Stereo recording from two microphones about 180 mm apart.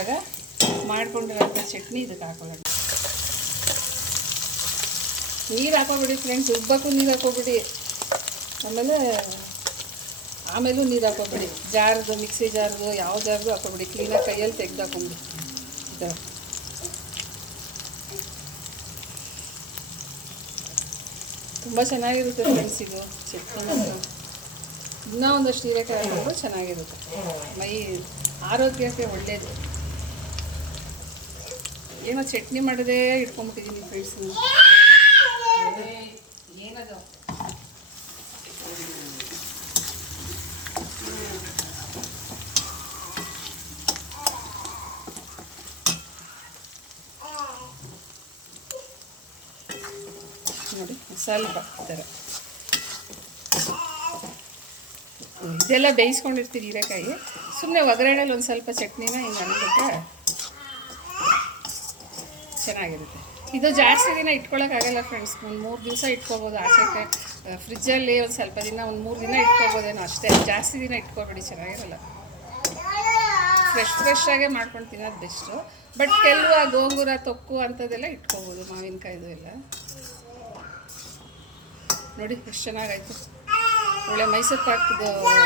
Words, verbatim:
ಮಾಡ್ಕೊಂಡಿರೋಂಥ ಚಟ್ನಿ ಇದಕ್ಕೆ ಹಾಕೊಳ್ಳೋಣ. ನೀರು ಹಾಕೋಬಿಡಿ ಫ್ರೆಂಡ್ಸ್, ಉಬ್ಬಕ್ಕೂ ನೀರು ಹಾಕೋಬಿಡಿ, ಆಮೇಲೆ ಆಮೇಲೂ ನೀರು ಹಾಕೋಬಿಡಿ. ಜಾರ್ದು ಮಿಕ್ಸಿ ಜಾರ್ದು ಯಾವ ಜಾರ್ದು ಹಾಕೋಬಿಡಿ, ಕ್ಲೀನಾಗಿ ಕೈಯಲ್ಲಿ ತೆಗೆದು ಹಾಕೊಂಬಿಡಿ. ಈ ಥರ ತುಂಬ ಚೆನ್ನಾಗಿರುತ್ತೆ ಫ್ರೆಂಡ್ಸ್ ಇದು ಚಟ್ನಿ. ಮಾತ್ರ ಇನ್ನೂ ಒಂದಷ್ಟು ಹೀರೆಕಾಯಿ ಹಾಕಿದ್ರು ಚೆನ್ನಾಗಿರುತ್ತೆ, ಮೈ ಆರೋಗ್ಯಕ್ಕೆ ಒಳ್ಳೆಯದು. ಏನೋ ಚಟ್ನಿ ಮಾಡೋದೇ ಇಟ್ಕೊಂಡ್ಬಿಟ್ಟಿದ್ದೀನಿ ಫ್ರೆಂಡ್ಸ್. ಏನದು ನೋಡಿ ಸ್ವಲ್ಪ ಈ ಥರ ಇದೆಲ್ಲ ಬೇಯಿಸ್ಕೊಂಡಿರ್ತೀವಿ ಹೀರೆಕಾಯಿ. ಸುಮ್ಮನೆ ಒಗ್ಗರಣೆಯಲ್ಲಿ ಒಂದು ಸ್ವಲ್ಪ ಚಟ್ನಿನ ಹಿಂಗೆ ಅಂದ್ಬಿಟ್ರೆ ಚೆನ್ನಾಗಿರುತ್ತೆ. ಇದು ಜಾಸ್ತಿ ದಿನ ಇಟ್ಕೊಳ್ಳೋಕ್ಕಾಗಲ್ಲ ಫ್ರೆಂಡ್ಸ್, ಒಂದು ಮೂರು ದಿವಸ ಇಟ್ಕೋಬೋದು ಆಚೆಗೆ. ಫ್ರಿಜ್ಜಲ್ಲಿ ಒಂದು ಸ್ವಲ್ಪ ದಿನ ಒಂದು ಮೂರು ದಿನ ಇಟ್ಕೋಬೋದೇನೋ ಅಷ್ಟೇ, ಜಾಸ್ತಿ ದಿನ ಇಟ್ಕೊಬೇಡಿ, ಚೆನ್ನಾಗಿರಲ್ಲ. ಫ್ರೆಶ್ ಫ್ರೆಶ್ ಆಗೇ ಮಾಡ್ಕೊಂಡು ತಿನ್ನೋದು ಬೆಸ್ಟು. ಬಟ್ ಕೆಲವು ಗೋಂಗೂರ ತೊಕ್ಕು ಅಂಥದ್ದೆಲ್ಲ ಇಟ್ಕೋಬೋದು, ಮಾವಿನಕಾಯ್ದು ಎಲ್ಲ. ನೋಡಿ ಎಷ್ಟು ಚೆನ್ನಾಗಾಯಿತು, ಒಳ್ಳೆ ಮೈಸೂರು ಪಾಕದ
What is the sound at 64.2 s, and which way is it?
A woman's voice, 45° right (ahead or behind).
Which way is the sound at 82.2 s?
45° right (ahead or behind).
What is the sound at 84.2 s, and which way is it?
A woman's voice, 45° right (ahead or behind).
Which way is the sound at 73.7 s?
45° right (ahead or behind).